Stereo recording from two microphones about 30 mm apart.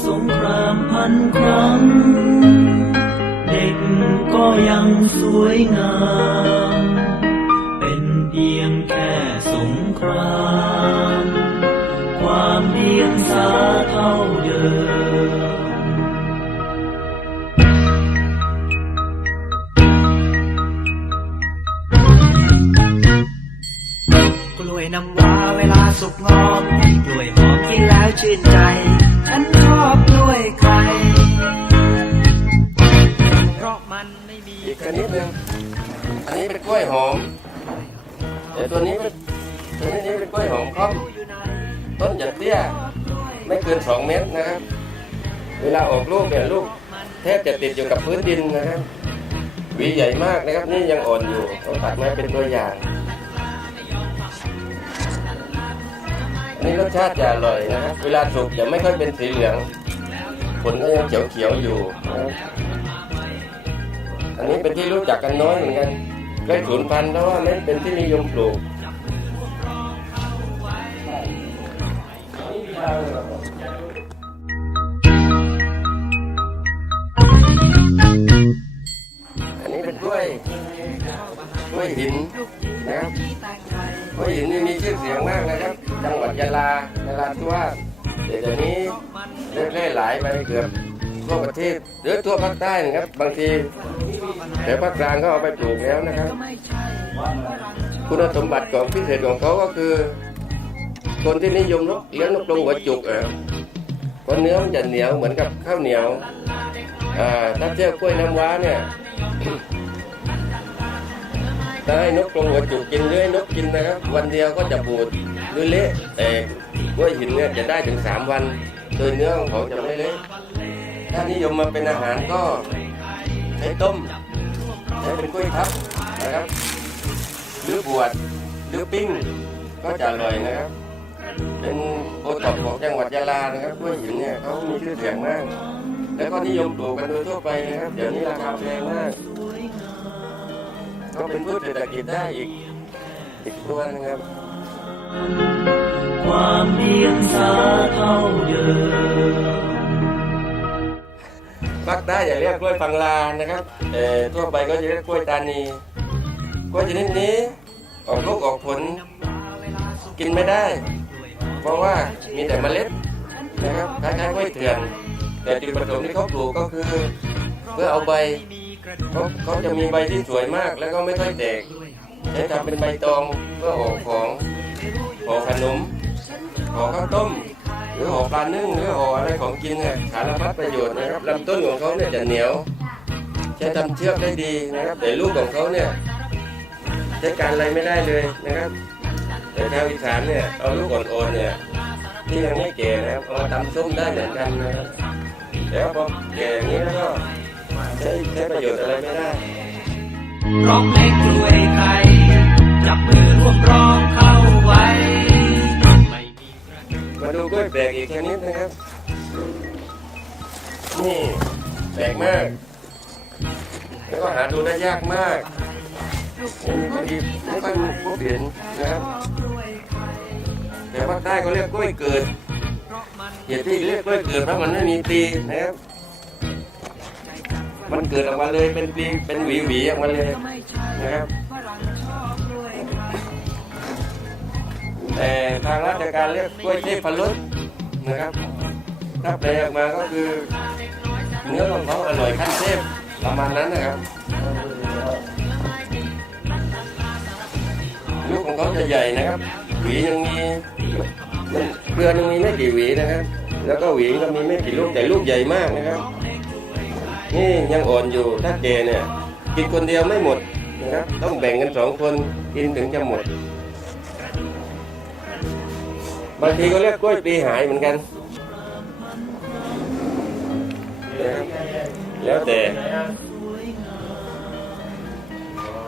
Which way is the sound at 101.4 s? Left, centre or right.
Right.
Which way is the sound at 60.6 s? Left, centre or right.
Right.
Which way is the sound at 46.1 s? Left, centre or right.
Centre.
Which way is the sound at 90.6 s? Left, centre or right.
Right.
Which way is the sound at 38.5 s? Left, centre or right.
Right.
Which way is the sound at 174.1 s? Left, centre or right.
Centre.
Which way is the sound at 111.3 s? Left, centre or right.
Right.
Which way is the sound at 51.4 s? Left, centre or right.
Right.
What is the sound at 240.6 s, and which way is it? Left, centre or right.
Music, right.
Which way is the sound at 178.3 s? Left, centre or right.
Centre.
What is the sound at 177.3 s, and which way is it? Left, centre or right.
Music, right.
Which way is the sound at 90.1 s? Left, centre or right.
Right.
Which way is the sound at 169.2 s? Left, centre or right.
Right.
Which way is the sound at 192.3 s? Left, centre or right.
Centre.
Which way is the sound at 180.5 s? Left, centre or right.
Centre.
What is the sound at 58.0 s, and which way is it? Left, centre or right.
Speech, right.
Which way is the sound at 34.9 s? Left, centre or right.
Right.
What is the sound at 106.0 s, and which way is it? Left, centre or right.
Speech, right.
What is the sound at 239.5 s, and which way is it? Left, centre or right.
Speech, centre.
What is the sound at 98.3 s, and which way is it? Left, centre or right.
Speech, right.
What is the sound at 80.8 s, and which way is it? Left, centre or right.
Music, right.